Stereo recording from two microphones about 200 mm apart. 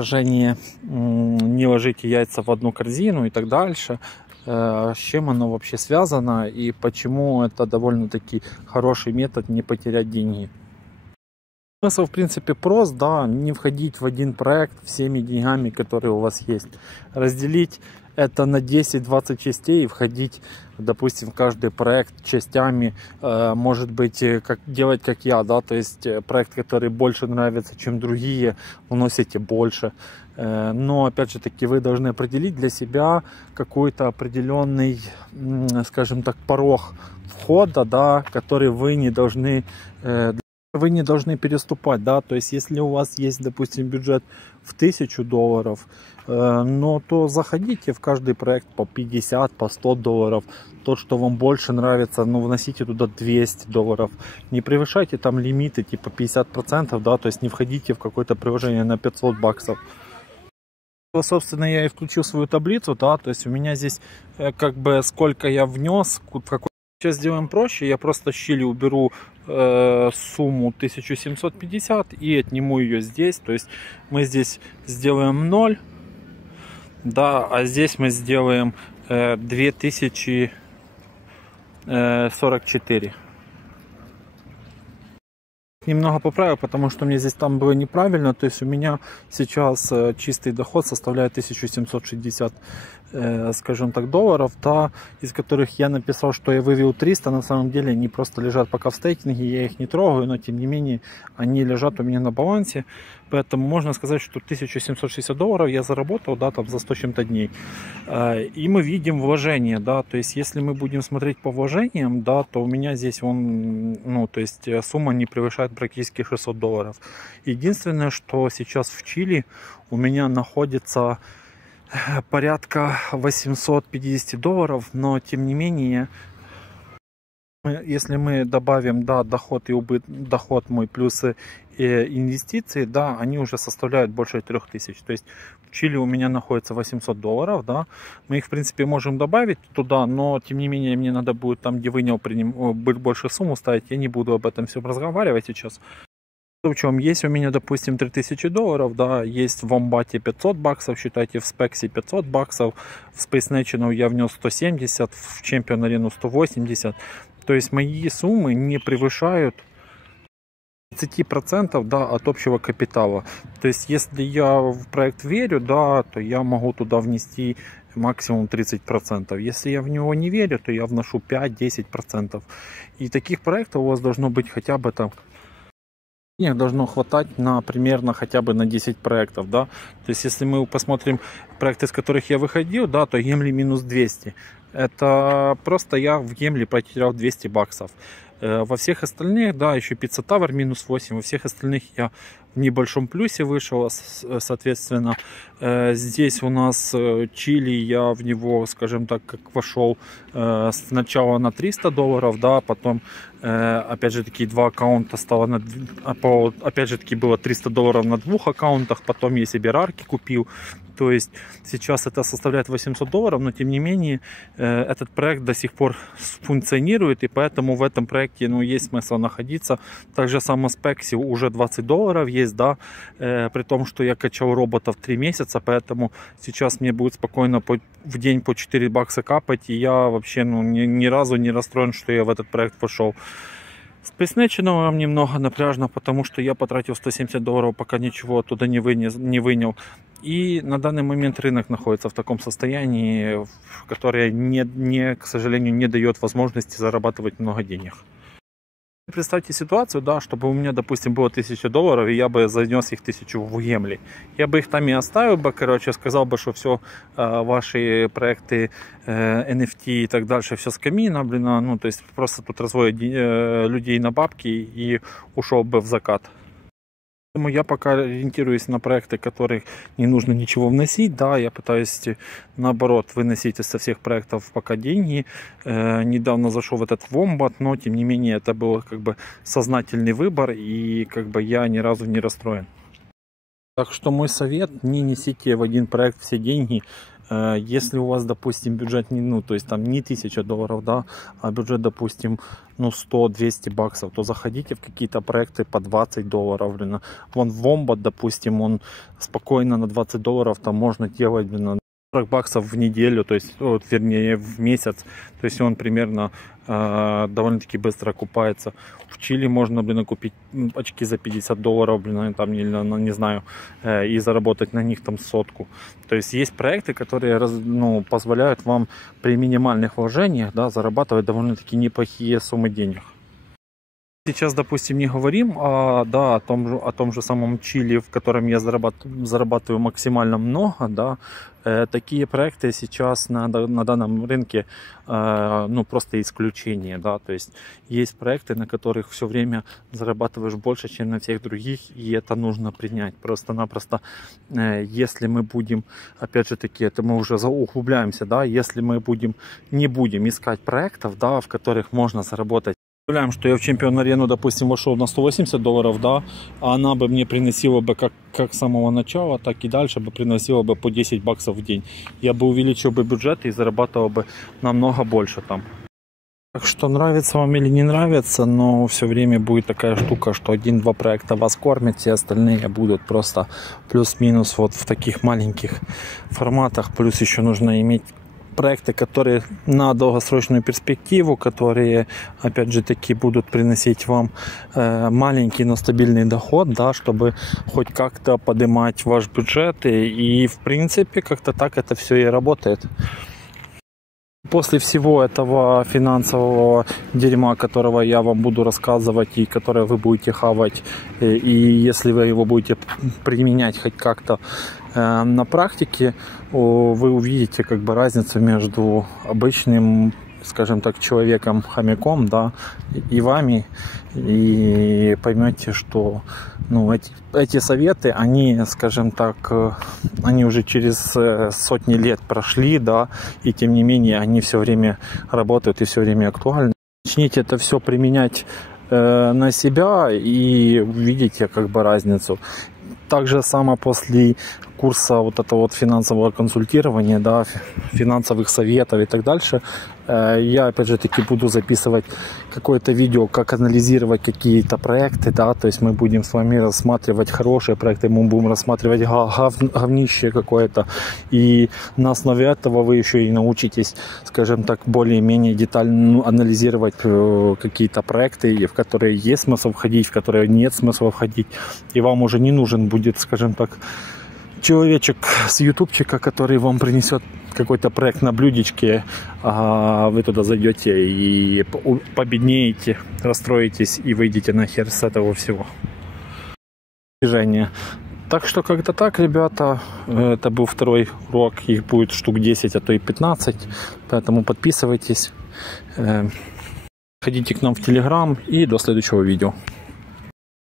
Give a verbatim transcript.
не ложите яйца в одну корзину и так дальше. С чем оно вообще связано и почему это довольно-таки хороший метод не потерять деньги. Смысл в принципе прост, да, не входить в один проект всеми деньгами, которые у вас есть. Разделить это на десять-двадцать частей и входить, допустим, в каждый проект частями, может быть, как делать как я, да, то есть проект, который больше нравится, чем другие, вносите больше. Но опять же таки вы должны определить для себя какой-то определенный, скажем так, порог входа, да, который вы не должны вы не должны переступать, да, то есть если у вас есть, допустим, бюджет в тысячу долларов, э, но то заходите в каждый проект по пятьдесят, по сто долларов, тот, что вам больше нравится, ну, вносите туда двести долларов, не превышайте там лимиты, типа пятьдесят процентов, да, то есть не входите в какое-то приложение на пятьсот баксов. Собственно, я и включил свою таблицу, да, то есть у меня здесь э, как бы сколько я внес, в какой. Сейчас сделаем проще, я просто с Чили уберу э, сумму тысяча семьсот пятьдесят и отниму ее здесь, то есть мы здесь сделаем ноль, да, а здесь мы сделаем э, две тысячи сорок четыре. Немного поправил, потому что мне здесь там было неправильно, то есть у меня сейчас э, чистый доход составляет тысяча семьсот шестьдесят, э, скажем так, долларов, да, из которых я написал, что я вывел триста, на самом деле они просто лежат пока в стейкинге, я их не трогаю, но тем не менее они лежат у меня на балансе, поэтому можно сказать, что тысяча семьсот шестьдесят долларов я заработал, да, там за сто с чем-то дней. Э, и мы видим вложения, да, то есть если мы будем смотреть по вложениям, да, то у меня здесь он, ну, то есть сумма не превышает практически шестьсот долларов. Единственное, что сейчас в Чили у меня находится порядка восемьсот пятьдесят долларов, но тем не менее, если мы добавим, да, доход и убыт, доход мой плюс инвестиции, да, они уже составляют больше трех тысяч. То есть в Чили у меня находится восемьсот долларов, да, мы их в принципе можем добавить туда, но тем не менее мне надо будет там, где вынял, больше сумму ставить, я не буду об этом всем разговаривать сейчас. В чем есть у меня, допустим, три тысячи долларов, да, есть в Амбате пятьсот баксов, считайте, в Спексе пятьсот баксов, в Space Nation я внес сто семьдесят, в Champion Arena сто восемьдесят, то есть мои суммы не превышают тридцать процентов, да, от общего капитала. То есть если я в проект верю, да, то я могу туда внести максимум тридцать процентов. Если я в него не верю, то я вношу пять-десять процентов. И таких проектов у вас должно быть хотя бы там, их должно хватать на примерно хотя бы на десять проектов, да. То есть если мы посмотрим проекты, из которых я выходил, да, то Гемли минус двести. Это просто я в Гемли потерял двести баксов. Во всех остальных, да, еще Pizza Tower минус восемь, во всех остальных я в небольшом плюсе вышел, соответственно. Здесь у нас Чили, я в него, скажем так, как вошел сначала на триста долларов, да, потом, опять же таки, два аккаунта стало, на, опять же таки, было триста долларов на двух аккаунтах, потом я себе рарки купил. То есть сейчас это составляет восемьсот долларов, но тем не менее этот проект до сих пор функционирует, и поэтому в этом проекте, ну, есть смысл находиться. Также само Спекси уже двадцать долларов есть, да, э, при том, что я качал роботов три месяца, поэтому сейчас мне будет спокойно по, в день по четыре бакса капать, и я вообще, ну, ни, ни разу не расстроен, что я в этот проект пошел. Space Nation немного напряжно, потому что я потратил сто семьдесят долларов, пока ничего оттуда не, вынес, не вынял. И на данный момент рынок находится в таком состоянии, которое, не, не, к сожалению, не дает возможности зарабатывать много денег. Представьте ситуацию, да, чтобы у меня, допустим, было тысяча долларов, и я бы занес их тысячу в Гемли. Я бы их там и оставил бы, короче, сказал бы, что все, э, ваши проекты э, эн эф ти и так дальше, все с камина, блин, ну, то есть просто тут разводят э, людей на бабки и ушел бы в закат. Поэтому я пока ориентируюсь на проекты, которых не нужно ничего вносить, да, я пытаюсь, наоборот, выносить из всех проектов пока деньги. Э, недавно зашел в этот Wombat, но, тем не менее, это был, как бы, сознательный выбор, и, как бы, я ни разу не расстроен. Так что мой совет: не несите в один проект все деньги. Если у вас, допустим, бюджет не, ну, то есть там не тысяча долларов, да, а бюджет, допустим, ну, сто-двести баксов, то заходите в какие-то проекты по двадцать долларов, блин. Вон Wombat, допустим, он спокойно на двадцать долларов там можно делать, блин, сорок баксов в неделю, то есть, вот, вернее, в месяц, то есть он примерно э, довольно-таки быстро окупается. В Чили можно, блин, купить очки за пятьдесят долларов, блин, там, не, не знаю, э, и заработать на них там сотку. То есть есть проекты, которые, ну, позволяют вам при минимальных вложениях, да, зарабатывать довольно-таки неплохие суммы денег. Сейчас, допустим, не говорим а, да, о, том же, о том же самом Чили, в котором я зарабатываю, зарабатываю максимально много. Да. Э, такие проекты сейчас на, на данном рынке э, ну, просто исключение. Да. То есть есть проекты, на которых все время зарабатываешь больше, чем на всех других, и это нужно принять. Просто-напросто, э, если мы будем, опять же таки, это мы уже углубляемся, да, если мы будем, не будем искать проектов, да, в которых можно заработать. Представляем, что я в Чемпион Арену, допустим, вошел на сто восемьдесят долларов, да, а она бы мне приносила бы как, как с самого начала, так и дальше бы приносила бы по десять баксов в день. Я бы увеличил бы бюджет и зарабатывал бы намного больше там. Так что нравится вам или не нравится, но все время будет такая штука, что один-два проекта вас кормят, все остальные будут просто плюс-минус вот в таких маленьких форматах. Плюс еще нужно иметь проекты, которые на долгосрочную перспективу, которые, опять же таки, будут приносить вам э, маленький, но стабильный доход, да, чтобы хоть как-то поднимать ваш бюджет, и, и в принципе как-то так это все и работает. После всего этого финансового дерьма, которого я вам буду рассказывать и которое вы будете хавать, и, и если вы его будете применять хоть как-то э, на практике, о, вы увидите как бы разницу между обычным, скажем так, человеком-хомяком, да, и, и вами, и поймете, что, ну, эти, эти советы, они, скажем так, они уже через сотни лет прошли, да, и тем не менее они все время работают и все время актуальны. Начните это все применять э, на себя и увидите как бы разницу. Так же само после курса вот этого вот финансового консультирования, да, финансовых советов и так дальше, я опять же таки буду записывать какое-то видео, как анализировать какие-то проекты, да, то есть мы будем с вами рассматривать хорошие проекты, мы будем рассматривать гов, говнище какое-то, и на основе этого вы еще и научитесь, скажем так, более-менее детально анализировать какие-то проекты, в которые есть смысл входить, в которые нет смысла входить, и вам уже не нужен будет, скажем так, человечек с ютубчика, который вам принесет какой-то проект на блюдечке, а вы туда зайдете и победнеете, расстроитесь и выйдете нахер с этого всего движения. Так что как-то так, ребята, это был второй урок, их будет штук десять, а то и пятнадцать, поэтому подписывайтесь, ходите к нам в Телеграм и до следующего видео.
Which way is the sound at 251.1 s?
5° left (ahead or behind).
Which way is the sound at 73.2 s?
15° left (ahead or behind).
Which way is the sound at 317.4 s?
15° left (ahead or behind).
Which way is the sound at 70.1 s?
5° right (ahead or behind).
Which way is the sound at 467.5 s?
10° left (ahead or behind).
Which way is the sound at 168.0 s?
5° right (ahead or behind).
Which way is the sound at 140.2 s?
5° right (ahead or behind).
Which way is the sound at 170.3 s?
5° right (ahead or behind).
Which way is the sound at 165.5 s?
5° left (ahead or behind).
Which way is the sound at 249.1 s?
10° right (ahead or behind).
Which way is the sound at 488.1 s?
10° left (ahead or behind).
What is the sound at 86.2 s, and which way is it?
Speech, 5° left (ahead or behind).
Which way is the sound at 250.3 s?
Centre (ahead or behind).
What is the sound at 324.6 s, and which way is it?
Speech, 5° right (ahead or behind).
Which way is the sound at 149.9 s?
5° left (ahead or behind).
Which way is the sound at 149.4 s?
10° right (ahead or behind).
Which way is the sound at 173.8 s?
10° left (ahead or behind).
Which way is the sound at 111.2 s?
5° left (ahead or behind).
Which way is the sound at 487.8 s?
10° right (ahead or behind).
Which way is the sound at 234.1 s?
Centre (ahead or behind).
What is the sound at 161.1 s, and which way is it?
Speech, 10° left (ahead or behind).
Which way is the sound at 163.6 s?
10° right (ahead or behind).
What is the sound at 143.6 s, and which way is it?
Speech, 5° right (ahead or behind).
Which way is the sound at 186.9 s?
Centre (ahead or behind).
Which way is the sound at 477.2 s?
10° left (ahead or behind).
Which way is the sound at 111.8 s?
10° right (ahead or behind).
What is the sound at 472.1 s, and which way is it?
Speech, 5° left (ahead or behind).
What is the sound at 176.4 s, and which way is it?
Speech, 15° left (ahead or behind).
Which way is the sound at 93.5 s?
10° left (ahead or behind).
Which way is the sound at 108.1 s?
5° right (ahead or behind).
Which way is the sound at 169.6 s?
5° left (ahead or behind).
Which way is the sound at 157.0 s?
10° right (ahead or behind).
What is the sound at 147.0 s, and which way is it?
Speech, 5° right (ahead or behind).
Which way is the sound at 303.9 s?
10° left (ahead or behind).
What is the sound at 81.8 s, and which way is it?
Speech, 5° right (ahead or behind).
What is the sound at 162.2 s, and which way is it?
Speech, 10° left (ahead or behind).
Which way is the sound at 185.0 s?
10° left (ahead or behind).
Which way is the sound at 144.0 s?
10° left (ahead or behind).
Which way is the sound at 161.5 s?
5° right (ahead or behind).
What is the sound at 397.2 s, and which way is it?
Speech, 10° left (ahead or behind).